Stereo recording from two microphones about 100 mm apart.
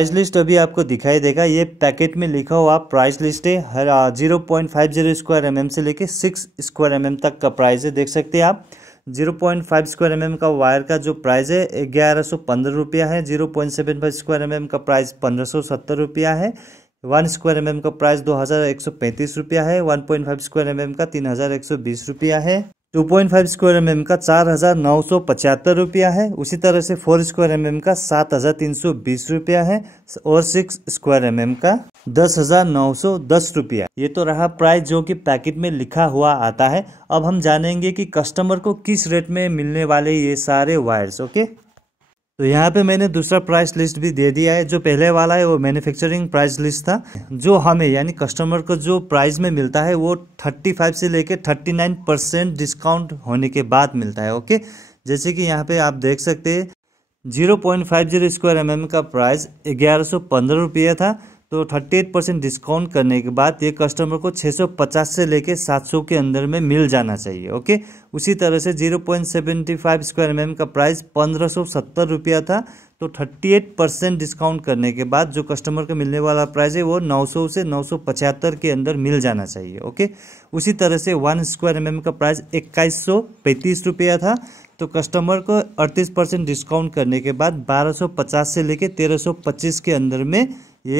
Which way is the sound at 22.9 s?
25° right (ahead or behind).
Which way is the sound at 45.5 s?
30° right (ahead or behind).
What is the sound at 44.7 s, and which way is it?
Speech, 25° right (ahead or behind).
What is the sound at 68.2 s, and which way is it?
Speech, 30° right (ahead or behind).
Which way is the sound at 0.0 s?
35° right (ahead or behind).